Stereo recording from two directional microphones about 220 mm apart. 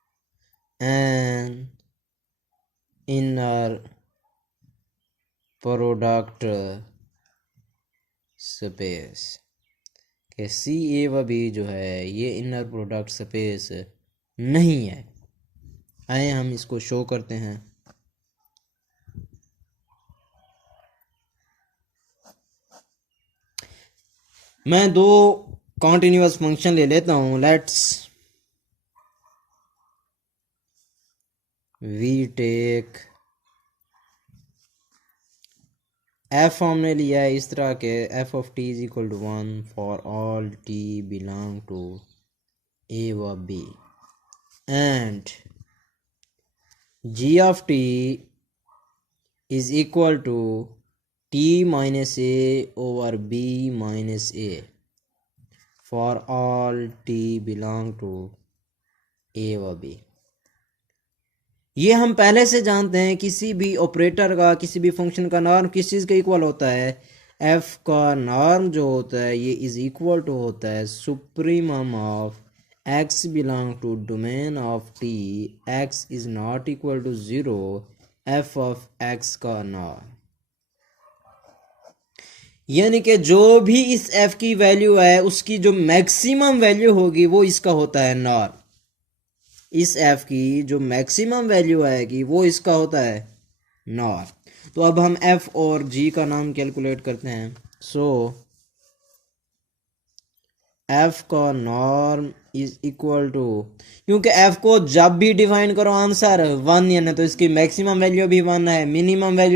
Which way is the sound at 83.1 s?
35° right (ahead or behind).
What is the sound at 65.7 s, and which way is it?
Speech, 40° right (ahead or behind).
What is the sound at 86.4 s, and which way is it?
A man's voice, 35° right (ahead or behind).